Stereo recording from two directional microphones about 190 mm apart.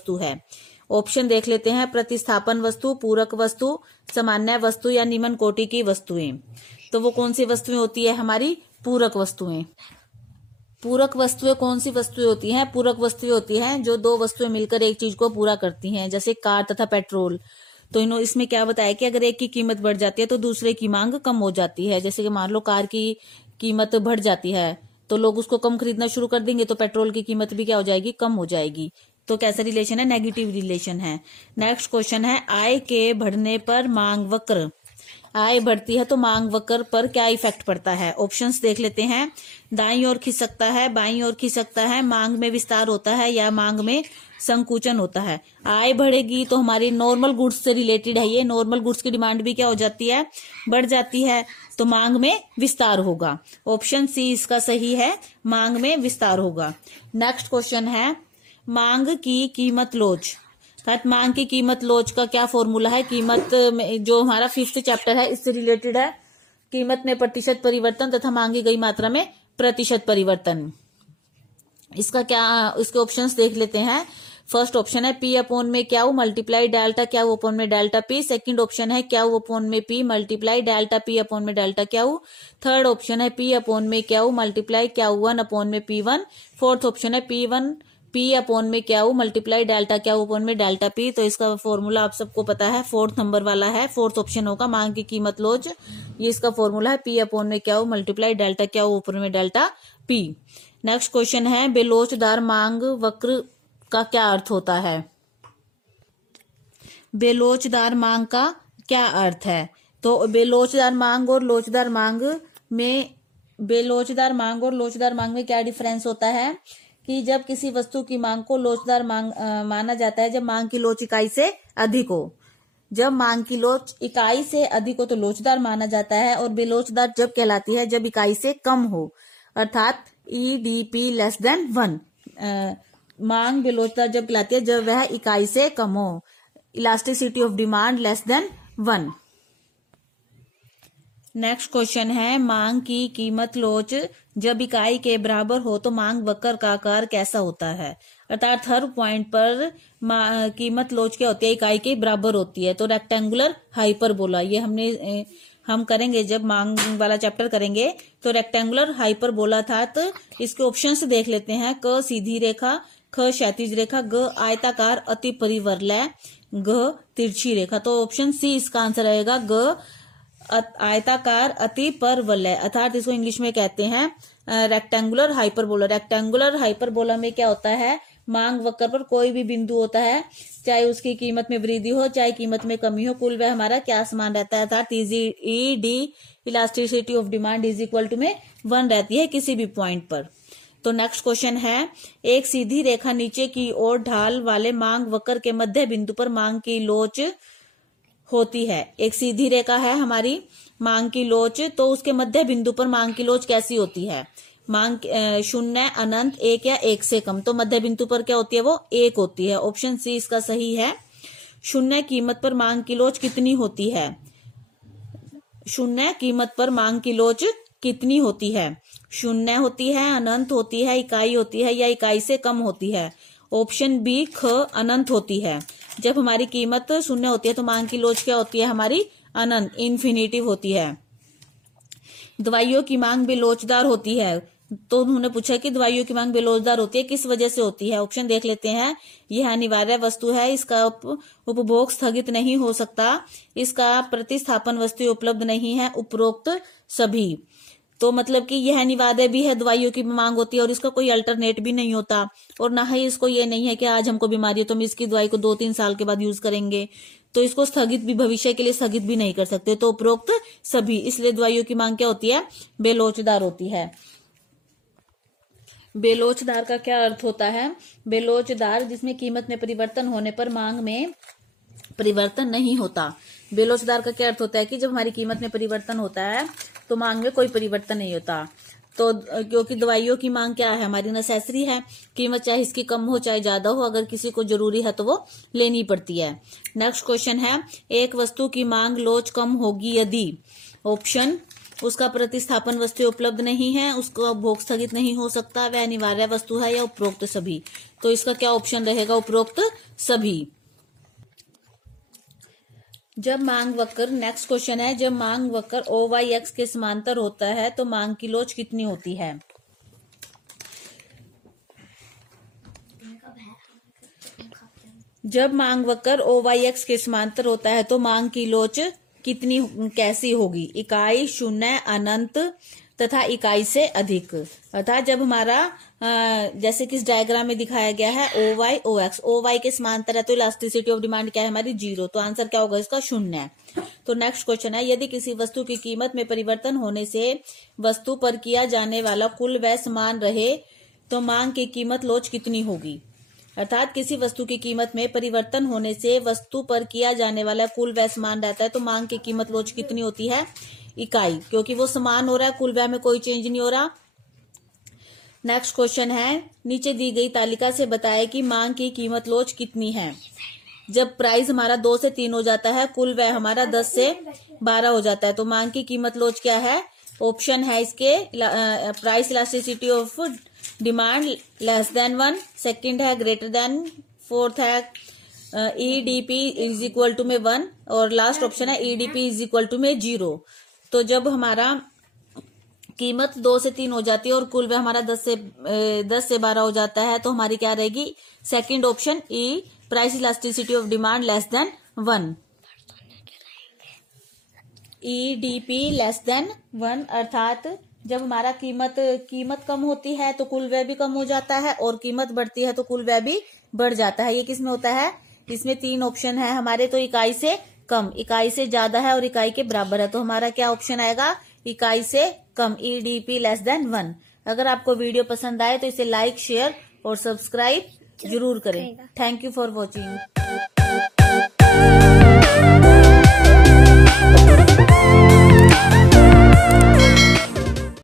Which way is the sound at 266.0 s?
40° left (ahead or behind).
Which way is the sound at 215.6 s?
35° left (ahead or behind).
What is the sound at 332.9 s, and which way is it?
A woman's voice, 30° left (ahead or behind).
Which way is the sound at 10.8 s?
25° left (ahead or behind).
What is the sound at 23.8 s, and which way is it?
Speech, 25° left (ahead or behind).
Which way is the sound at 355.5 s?
30° left (ahead or behind).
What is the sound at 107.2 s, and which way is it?
Speech, 40° left (ahead or behind).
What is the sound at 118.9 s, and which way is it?
A woman's voice, 25° left (ahead or behind).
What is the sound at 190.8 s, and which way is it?
A woman's voice, 30° left (ahead or behind).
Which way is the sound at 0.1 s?
30° left (ahead or behind).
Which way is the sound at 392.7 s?
40° right (ahead or behind).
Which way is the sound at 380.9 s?
30° left (ahead or behind).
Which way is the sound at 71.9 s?
25° left (ahead or behind).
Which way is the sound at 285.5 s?
25° left (ahead or behind).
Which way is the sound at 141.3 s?
40° left (ahead or behind).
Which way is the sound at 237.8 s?
30° left (ahead or behind).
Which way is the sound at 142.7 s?
30° left (ahead or behind).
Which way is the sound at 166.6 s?
30° left (ahead or behind).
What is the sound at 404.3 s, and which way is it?
A woman's voice, 15° left (ahead or behind).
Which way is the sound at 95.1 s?
25° left (ahead or behind).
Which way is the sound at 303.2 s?
40° left (ahead or behind).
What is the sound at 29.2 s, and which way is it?
A woman's voice, 40° left (ahead or behind).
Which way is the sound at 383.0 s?
30° left (ahead or behind).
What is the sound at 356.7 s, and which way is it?
Speech, 30° left (ahead or behind).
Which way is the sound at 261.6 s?
30° left (ahead or behind).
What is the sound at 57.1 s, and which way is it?
A woman's voice, 25° left (ahead or behind).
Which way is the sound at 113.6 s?
30° left (ahead or behind).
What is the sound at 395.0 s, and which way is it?
Speech, 25° left (ahead or behind).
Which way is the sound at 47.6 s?
25° left (ahead or behind).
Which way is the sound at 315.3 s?
40° left (ahead or behind).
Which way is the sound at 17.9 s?
35° left (ahead or behind).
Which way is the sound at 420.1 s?
Centre (ahead or behind).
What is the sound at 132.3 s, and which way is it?
Speech, 25° left (ahead or behind).